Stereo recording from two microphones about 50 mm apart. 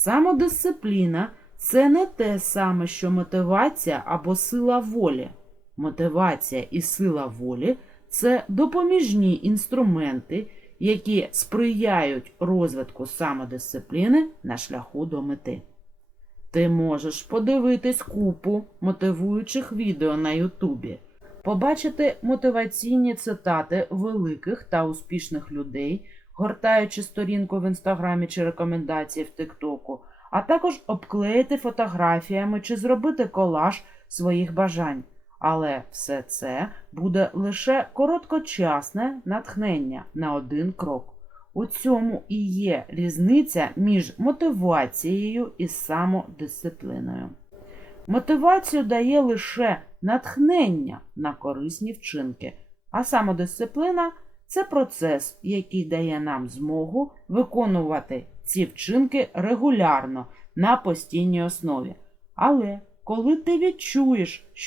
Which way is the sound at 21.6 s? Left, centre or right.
Right.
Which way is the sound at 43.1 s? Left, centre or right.
Right.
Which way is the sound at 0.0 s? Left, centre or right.
Right.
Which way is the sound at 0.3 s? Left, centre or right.
Right.